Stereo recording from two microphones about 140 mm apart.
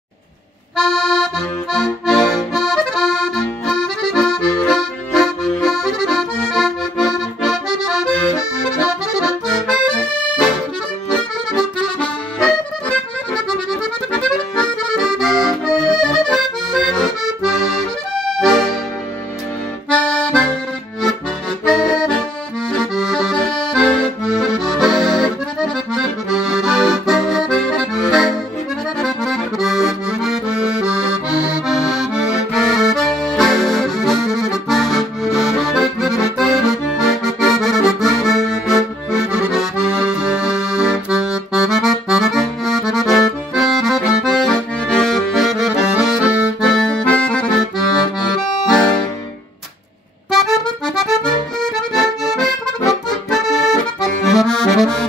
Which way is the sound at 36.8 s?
Centre (ahead or behind).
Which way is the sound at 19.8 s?
5° left (ahead or behind).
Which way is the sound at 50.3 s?
Centre (ahead or behind).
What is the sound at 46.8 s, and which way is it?
Accordion, 5° left (ahead or behind).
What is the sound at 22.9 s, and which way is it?
Accordion, centre (ahead or behind).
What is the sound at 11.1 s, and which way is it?
Accordion, 5° left (ahead or behind).